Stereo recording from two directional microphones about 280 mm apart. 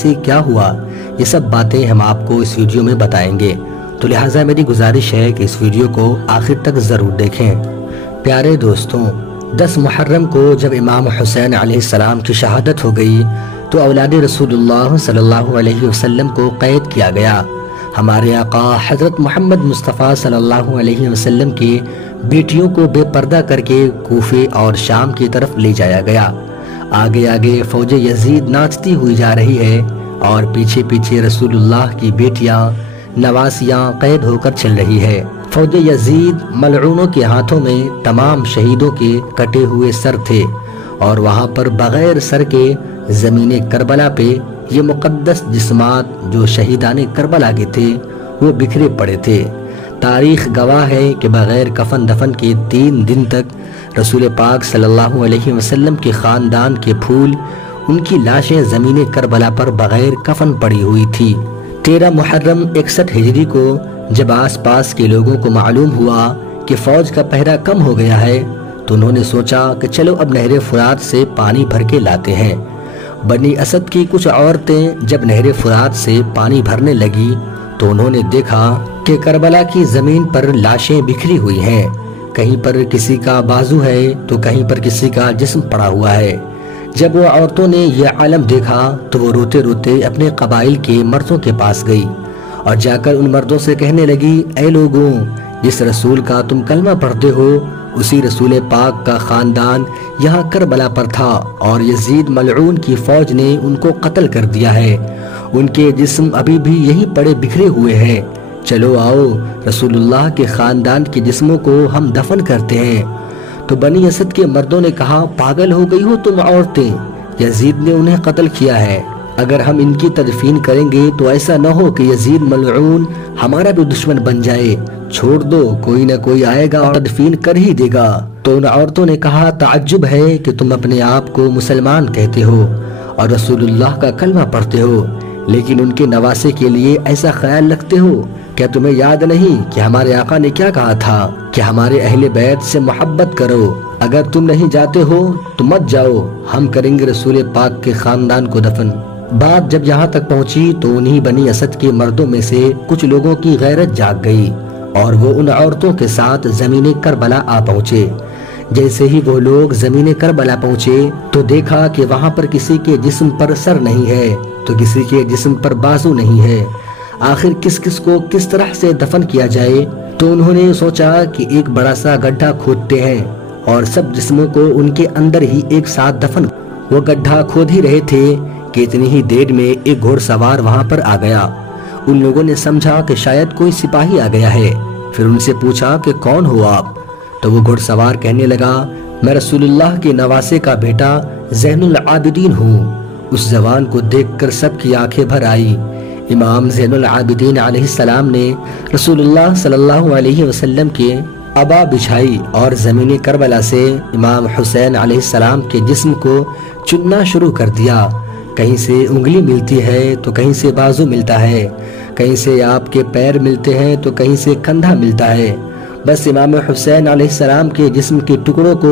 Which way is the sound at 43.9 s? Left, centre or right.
Left.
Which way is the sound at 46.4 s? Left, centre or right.
Left.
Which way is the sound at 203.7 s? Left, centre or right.
Left.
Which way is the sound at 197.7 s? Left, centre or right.
Left.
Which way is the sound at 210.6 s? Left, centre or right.
Left.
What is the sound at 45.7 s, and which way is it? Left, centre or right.
Speech, left.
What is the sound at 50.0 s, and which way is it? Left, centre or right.
Speech, left.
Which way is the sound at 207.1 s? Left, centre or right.
Left.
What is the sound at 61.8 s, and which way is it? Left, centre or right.
Speech, left.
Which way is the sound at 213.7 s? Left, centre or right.
Left.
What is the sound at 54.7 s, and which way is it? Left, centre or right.
Speech, left.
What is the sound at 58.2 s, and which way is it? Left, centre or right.
Speech, left.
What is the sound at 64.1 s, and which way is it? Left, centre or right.
Speech, left.